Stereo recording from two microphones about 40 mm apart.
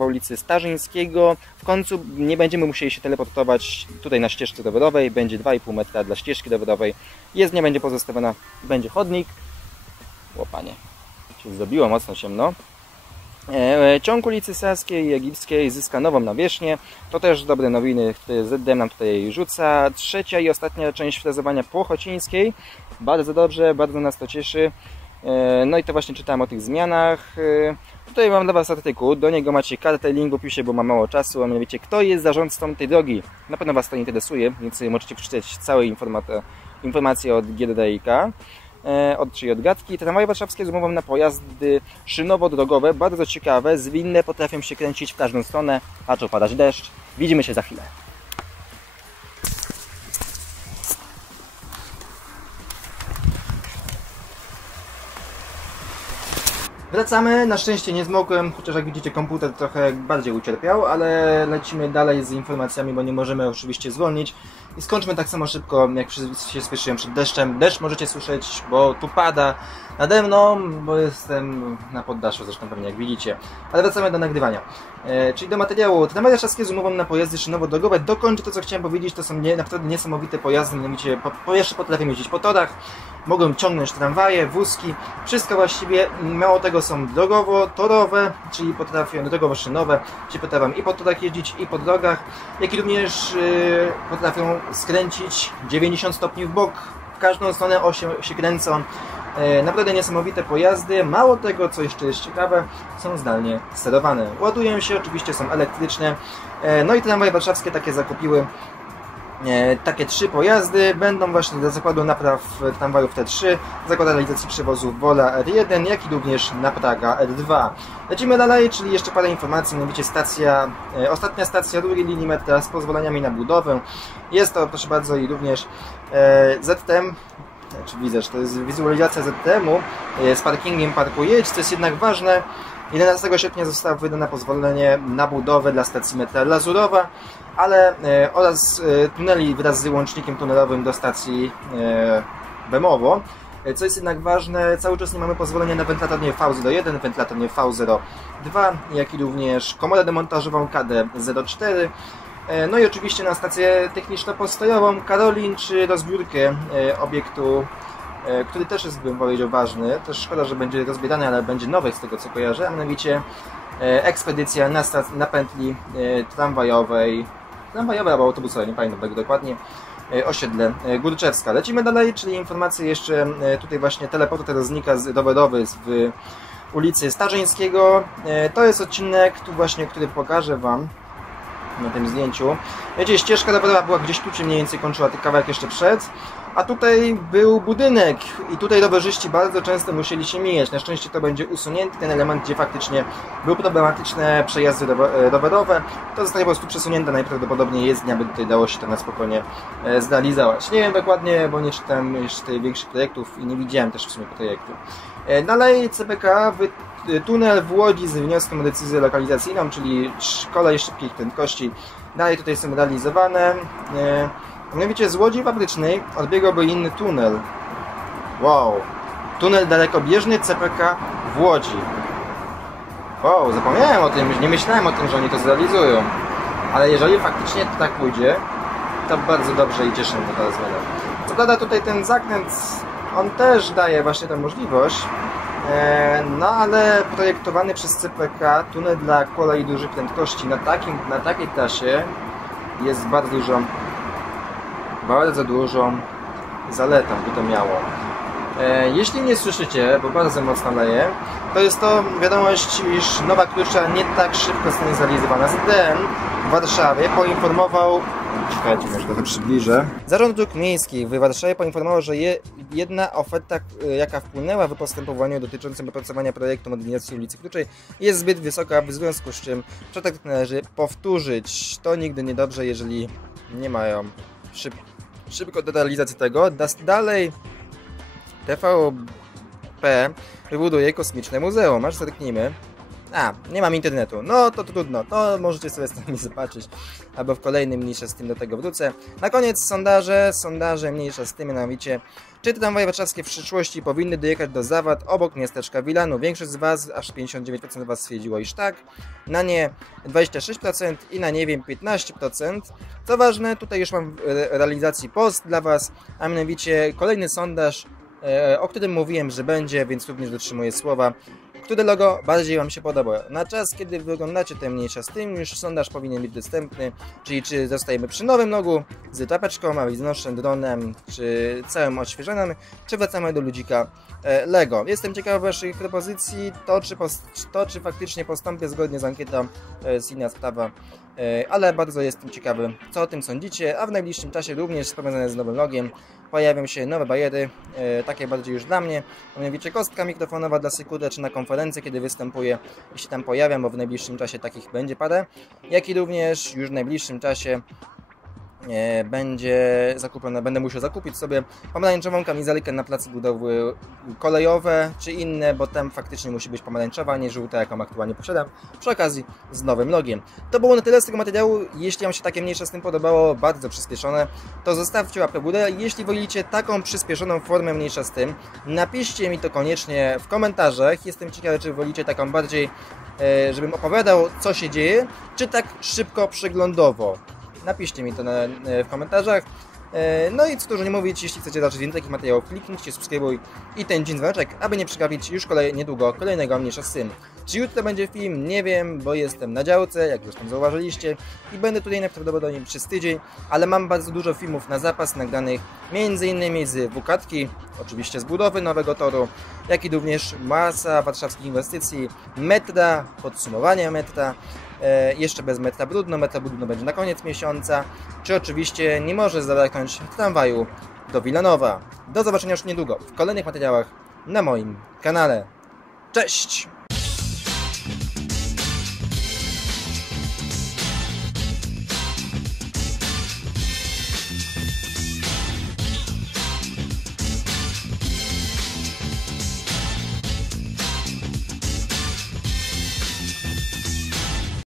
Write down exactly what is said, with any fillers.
ulicy Starzyńskiego. W końcu nie będziemy musieli się teleportować tutaj na ścieżce dowodowej, będzie dwa i pół metra dla ścieżki dowodowej. Jezdnia będzie pozostawiona, będzie chodnik. Łopanie, się zrobiło mocno ciemno. Ciąg ulicy Saskiej i Egipskiej zyska nową nawierzchnię. To też dobre nowiny, które Z D M nam tutaj rzuca. Trzecia i ostatnia część frezowania Płochocińskiej. Bardzo dobrze, bardzo nas to cieszy. No i to właśnie czytałem o tych zmianach. Tutaj mam dla Was artykuł, do niego macie kartę, link w opisie, bo mam mało czasu, a mianowicie kto jest zarządcą tej drogi. Na pewno Was to interesuje, więc możecie przeczytać całe informacje od G D D I K. Od, czyli od gadki. Tramwaje warszawskie z umową na pojazdy szynowo-drogowe, bardzo ciekawe, zwinne, potrafią się kręcić w każdą stronę, zaczął padać deszcz. Widzimy się za chwilę. Wracamy, na szczęście nie zmokłem, chociaż jak widzicie komputer trochę bardziej ucierpiał, ale lecimy dalej z informacjami, bo nie możemy oczywiście zwolnić. I skończmy tak samo szybko, jak się spieszyłem przed deszczem. Deszcz możecie słyszeć, bo tu pada nade mną, bo jestem na poddaszu, zresztą pewnie jak widzicie. Ale wracamy do nagrywania. E, czyli do materiału. Tramwaje warszawskie z umową na pojazdy szynowo-drogowe. Dokończę to, co chciałem powiedzieć. To są nie, naprawdę niesamowite pojazdy, mianowicie po, po jeszcze potrafią jeździć po torach. Mogą ciągnąć tramwaje, wózki, wszystko właściwie. Mało tego, są drogowo-torowe, czyli potrafią drogowo-szynowe, czyli potrafią i po torach jeździć, i po drogach, jak i również yy, potrafią skręcić dziewięćdziesiąt stopni w bok, w każdą stronę osie się kręcą. Yy, naprawdę niesamowite pojazdy. Mało tego, co jeszcze jest ciekawe, są zdalnie sterowane. Ładują się, oczywiście są elektryczne. Yy, no i tramwaje warszawskie takie zakupiły. Takie trzy pojazdy będą właśnie do zakładu napraw tramwajów T trzy, zakładu realizacji przewozów Wola R jeden, jak i również na Praga R dwa. Lecimy dalej, czyli jeszcze parę informacji, mianowicie stacja, e, ostatnia stacja drugiej linii metra z pozwoleniami na budowę. Jest to, proszę bardzo, i również e, Z T M, znaczy widzę, że to jest wizualizacja Z T M-u e, z parkingiem Parku Jedź, co jest jednak ważne. jedenastego sierpnia zostało wydane pozwolenie na budowę dla stacji metra Lazurowa, ale e, oraz e, tuneli wraz z łącznikiem tunelowym do stacji e, Bemowo. E, co jest jednak ważne, cały czas nie mamy pozwolenia na wentylatornię V zero jeden, wentylatornię V zero dwa, jak i również komorę demontażową K D zero cztery. E, no i oczywiście na stację techniczno-postojową Karolin, czy rozbiórkę e, obiektu, e, który też jest, bym powiedział, ważny. Też szkoda, że będzie rozbierany, ale będzie nowy z tego, co kojarzę, a mianowicie e, ekspedycja na, na pętli e, tramwajowej, tramwajowej albo autobusowej, nie pamiętam tego dokładnie, e, osiedle e, Górczewska. Lecimy dalej, czyli informacje jeszcze, e, tutaj właśnie teleporter znika z rowerowy w ulicy Starzyńskiego. E, to jest odcinek, tu właśnie, który pokażę Wam na tym zdjęciu. Wiecie, ścieżka rowerowa była gdzieś tu, czy mniej więcej kończyła ten kawałek jeszcze przed, a tutaj był budynek i tutaj rowerzyści bardzo często musieli się mijać. Na szczęście to będzie usunięty ten element, gdzie faktycznie były problematyczne przejazdy rowerowe. To zostanie po prostu przesunięte, najprawdopodobniej jezdnia, by tutaj dało się to na spokojnie zrealizować. Nie wiem dokładnie, bo nie czytałem jeszcze większych projektów i nie widziałem też w sumie projektu. Dalej C B K, tunel w Łodzi z wnioskiem o decyzję lokalizacyjną, czyli kolej szybkiej prędkości. Dalej tutaj są realizowane. Mianowicie z Łodzi Fabrycznej odbiegałby inny tunel. Wow! Tunel dalekobieżny C P K w Łodzi. O, zapomniałem o tym, nie myślałem o tym, że oni to zrealizują. Ale jeżeli faktycznie to tak pójdzie, to bardzo dobrze i cieszę mnie ta zmiana. Co prawda tutaj ten zakręt, on też daje właśnie tę możliwość, no ale projektowany przez C P K tunel dla kolei dużych prędkości na, takim, na takiej trasie jest bardzo dużą, bardzo dużą zaletą by to miało. Jeśli nie słyszycie, bo bardzo mocno leje, to jest to wiadomość, iż Nowa Krucza nie tak szybko zostanie zrealizowana. Z D N w Warszawie poinformował, czekajcie, może to przybliżę. Zarząd Dróg Miejskich w Warszawie poinformował, że je, jedna oferta, jaka wpłynęła w postępowaniu dotyczącym opracowania projektu modernizacji ulicy Kruczej, jest zbyt wysoka, w związku z czym przetarg należy powtórzyć. To nigdy niedobrze, jeżeli nie mają szyb, szybko do realizacji tego. Dalej T V P wybuduje kosmiczne muzeum. Aż zerknijmy. A, nie mam internetu. No to trudno. To możecie sobie sami zobaczyć. Albo w kolejnym mniejsza z tym do tego wrócę. Na koniec sondaże. Sondaże mniejsza z tym, mianowicie czy tramwaje warszawskie w przyszłości powinny dojechać do Zawad obok miasteczka Wilanu? Większość z Was, aż pięćdziesiąt dziewięć procent z Was stwierdziło, iż tak. Na nie dwadzieścia sześć procent i na nie wiem piętnaście procent. Co ważne, tutaj już mam w realizacji post dla Was, a mianowicie kolejny sondaż, o którym mówiłem, że będzie, więc również dotrzymuję słowa. Które logo bardziej Wam się podoba? Na czas, kiedy wyglądacie te mniejsza z tym, już sondaż powinien być dostępny, czyli czy zostajemy przy nowym logu z czapeczką, a więc noszem, dronem, czy całym odświeżonym, czy wracamy do ludzika Lego. Jestem ciekawy Waszych propozycji, to czy, to czy faktycznie postąpię zgodnie z ankietą, to jest inna sprawa, ale bardzo jestem ciekawy, co o tym sądzicie, a w najbliższym czasie również powiązane z nowym logiem pojawią się nowe bariery, takie bardziej już dla mnie, a mianowicie kostka mikrofonowa dla Sykuta, czy na konferencji, kiedy występuję, jeśli tam pojawiam, bo w najbliższym czasie takich będzie parę, jak i również już w najbliższym czasie e, będzie zakupione, będę musiał zakupić sobie pomarańczową kamizelkę na placu budowy kolejowe, czy inne, bo tam faktycznie musi być pomarańczowa, a nie żółta, jaką aktualnie posiadam, przy okazji z nowym logiem. To było na tyle z tego materiału. Jeśli Wam się takie mniejsze z tym podobało, bardzo przyspieszone, to zostawcie łapkę w górę. Jeśli wolicie taką przyspieszoną formę mniejsza z tym, napiszcie mi to koniecznie w komentarzach. Jestem ciekawy, czy wolicie taką bardziej, e, żebym opowiadał, co się dzieje, czy tak szybko, przeglądowo. Napiszcie mi to na, w komentarzach. No i co dużo nie mówić, jeśli chcecie zobaczyć więcej takich materiałów, kliknijcie subskrybuj i ten dzień dzwoneczek, aby nie przegapić już kolej, niedługo kolejnego mniejsza z tym. Czy jutro będzie film? Nie wiem, bo jestem na działce, jak zresztą zauważyliście, i będę tutaj najprawdopodobniej przez tydzień, ale mam bardzo dużo filmów na zapas nagranych, między innymi z W K T-ki, oczywiście z budowy nowego toru, jak i również masa warszawskich inwestycji, metra, podsumowania metra, E, jeszcze bez metra brudno, metra brudno będzie na koniec miesiąca, czy oczywiście nie może zabraknąć tramwaju do Wilanowa. Do zobaczenia już niedługo w kolejnych materiałach na moim kanale. Cześć!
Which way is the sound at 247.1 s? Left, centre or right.
Centre.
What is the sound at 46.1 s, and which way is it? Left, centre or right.
Speech, left.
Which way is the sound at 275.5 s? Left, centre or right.
Centre.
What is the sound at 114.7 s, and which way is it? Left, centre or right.
Speech, centre.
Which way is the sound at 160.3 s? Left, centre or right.
Centre.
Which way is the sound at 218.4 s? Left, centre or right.
Centre.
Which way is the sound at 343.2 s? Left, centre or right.
Centre.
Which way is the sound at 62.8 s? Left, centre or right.
Centre.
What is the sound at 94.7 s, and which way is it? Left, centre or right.
Speech, left.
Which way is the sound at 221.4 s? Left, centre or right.
Centre.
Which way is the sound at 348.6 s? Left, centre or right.
Centre.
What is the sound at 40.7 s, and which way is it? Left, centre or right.
Speech, centre.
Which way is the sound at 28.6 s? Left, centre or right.
Centre.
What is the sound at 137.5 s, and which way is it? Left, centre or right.
Speech, centre.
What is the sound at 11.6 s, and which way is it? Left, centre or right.
Speech, centre.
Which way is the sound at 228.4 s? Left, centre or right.
Centre.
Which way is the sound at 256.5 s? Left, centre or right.
Centre.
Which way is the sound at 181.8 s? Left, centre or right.
Centre.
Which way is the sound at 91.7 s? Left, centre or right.
Centre.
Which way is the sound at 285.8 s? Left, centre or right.
Centre.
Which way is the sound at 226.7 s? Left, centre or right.
Centre.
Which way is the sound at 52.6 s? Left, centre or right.
Right.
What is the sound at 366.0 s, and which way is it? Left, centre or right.
Speech, centre.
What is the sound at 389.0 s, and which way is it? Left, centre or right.
Speech, centre.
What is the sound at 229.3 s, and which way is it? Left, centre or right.
Speech, centre.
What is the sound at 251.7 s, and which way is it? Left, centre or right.
Speech, centre.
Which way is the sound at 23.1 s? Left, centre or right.
Centre.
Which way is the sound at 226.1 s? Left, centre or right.
Centre.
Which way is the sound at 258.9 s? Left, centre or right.
Centre.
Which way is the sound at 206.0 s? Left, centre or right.
Centre.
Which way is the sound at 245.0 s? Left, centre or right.
Centre.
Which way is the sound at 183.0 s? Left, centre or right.
Centre.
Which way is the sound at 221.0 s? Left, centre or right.
Centre.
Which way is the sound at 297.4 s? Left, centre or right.
Centre.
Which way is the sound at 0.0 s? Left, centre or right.
Centre.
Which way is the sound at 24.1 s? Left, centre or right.
Centre.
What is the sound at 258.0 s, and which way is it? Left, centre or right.
Vehicle, centre.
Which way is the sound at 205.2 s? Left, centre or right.
Centre.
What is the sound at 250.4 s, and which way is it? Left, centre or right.
Speech, centre.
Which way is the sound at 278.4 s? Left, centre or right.
Centre.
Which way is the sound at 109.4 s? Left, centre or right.
Left.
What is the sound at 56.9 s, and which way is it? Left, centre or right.
Speech, left.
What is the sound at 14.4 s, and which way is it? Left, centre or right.
Speech, centre.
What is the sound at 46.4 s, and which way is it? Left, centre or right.
Speech, left.